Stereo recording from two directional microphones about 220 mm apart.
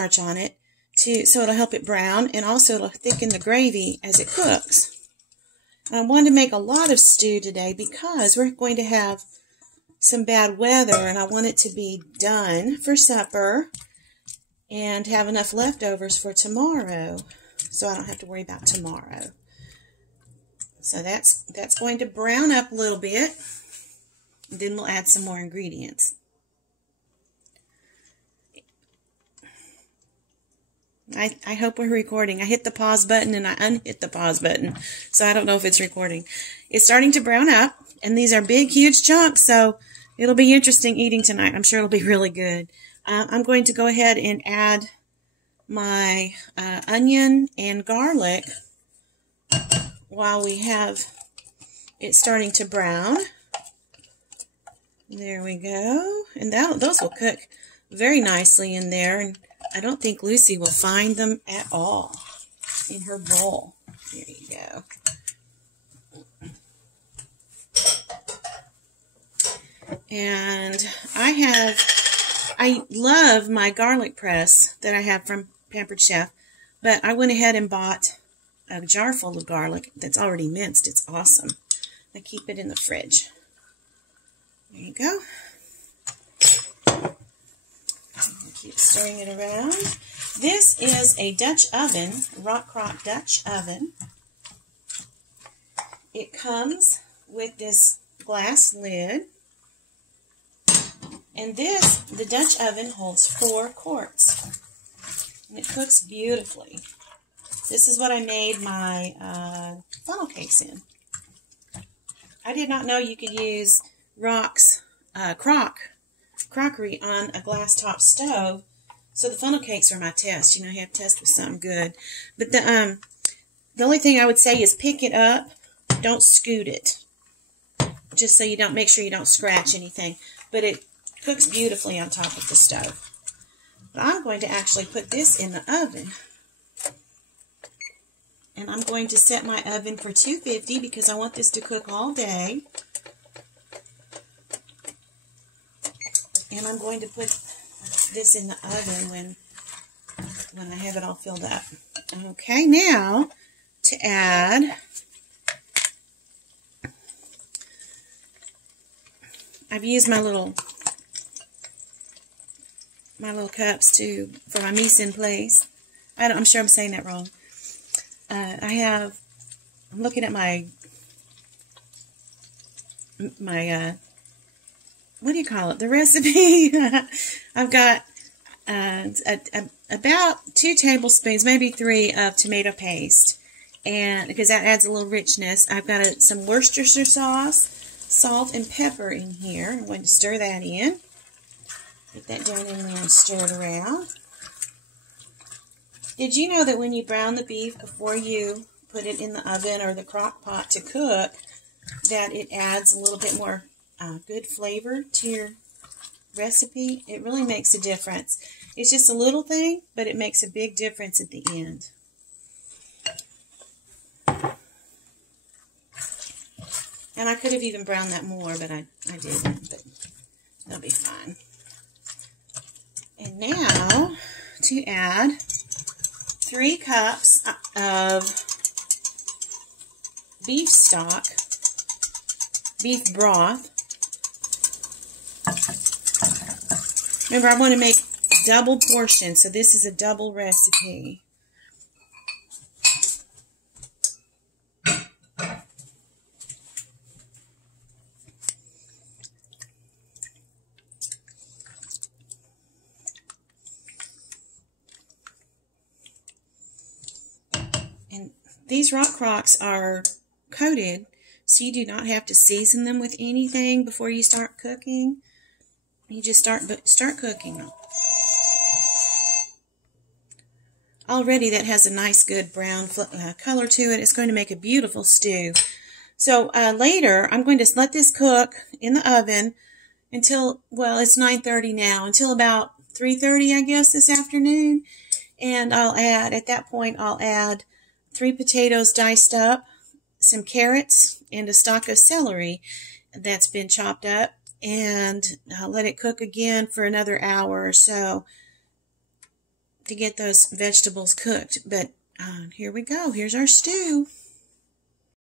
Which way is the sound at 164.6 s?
45° right (ahead or behind).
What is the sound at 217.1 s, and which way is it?
Speech, 45° right (ahead or behind).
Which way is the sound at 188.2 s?
45° right (ahead or behind).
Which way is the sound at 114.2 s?
50° right (ahead or behind).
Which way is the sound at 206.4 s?
45° right (ahead or behind).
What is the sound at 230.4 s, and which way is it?
Speech, 45° right (ahead or behind).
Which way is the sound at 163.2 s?
45° right (ahead or behind).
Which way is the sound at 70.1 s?
50° right (ahead or behind).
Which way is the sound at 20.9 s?
45° right (ahead or behind).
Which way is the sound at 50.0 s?
50° right (ahead or behind).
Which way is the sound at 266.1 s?
50° right (ahead or behind).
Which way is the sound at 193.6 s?
40° right (ahead or behind).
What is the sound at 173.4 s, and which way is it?
Speech, 40° right (ahead or behind).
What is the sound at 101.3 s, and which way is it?
Speech, 35° right (ahead or behind).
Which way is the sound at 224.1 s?
50° right (ahead or behind).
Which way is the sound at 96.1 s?
35° right (ahead or behind).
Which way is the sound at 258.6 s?
50° right (ahead or behind).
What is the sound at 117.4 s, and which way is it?
Speech, 45° right (ahead or behind).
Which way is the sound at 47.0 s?
45° right (ahead or behind).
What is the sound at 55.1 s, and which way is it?
Speech, 50° right (ahead or behind).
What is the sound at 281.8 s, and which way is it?
A woman's voice, 35° right (ahead or behind).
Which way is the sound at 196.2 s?
40° right (ahead or behind).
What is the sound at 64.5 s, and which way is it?
Speech, 45° right (ahead or behind).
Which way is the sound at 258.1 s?
45° right (ahead or behind).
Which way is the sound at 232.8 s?
50° right (ahead or behind).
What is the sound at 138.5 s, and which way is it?
Speech, 30° right (ahead or behind).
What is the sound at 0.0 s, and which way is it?
Speech, 50° right (ahead or behind).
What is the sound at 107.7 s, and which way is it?
Speech, 35° right (ahead or behind).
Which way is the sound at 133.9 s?
45° right (ahead or behind).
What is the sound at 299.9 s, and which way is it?
A woman's voice, 35° right (ahead or behind).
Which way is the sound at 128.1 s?
45° right (ahead or behind).